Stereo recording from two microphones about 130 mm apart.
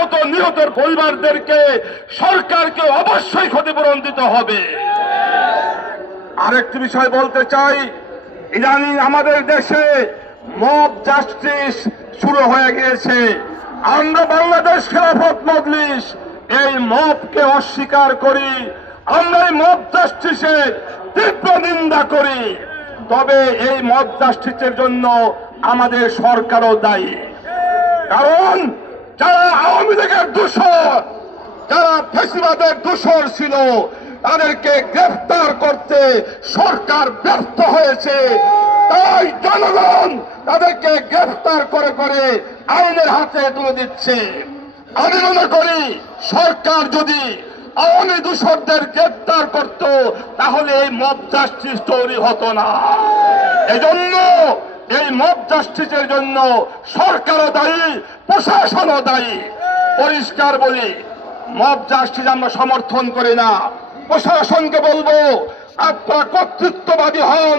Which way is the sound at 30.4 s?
15° left (ahead or behind).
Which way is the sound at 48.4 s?
20° left (ahead or behind).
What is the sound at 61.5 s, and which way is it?
A man's voice, 20° left (ahead or behind).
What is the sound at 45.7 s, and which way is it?
A man's voice, 20° left (ahead or behind).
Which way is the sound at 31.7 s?
25° left (ahead or behind).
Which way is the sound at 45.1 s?
25° left (ahead or behind).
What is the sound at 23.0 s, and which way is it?
A man's voice, 20° left (ahead or behind).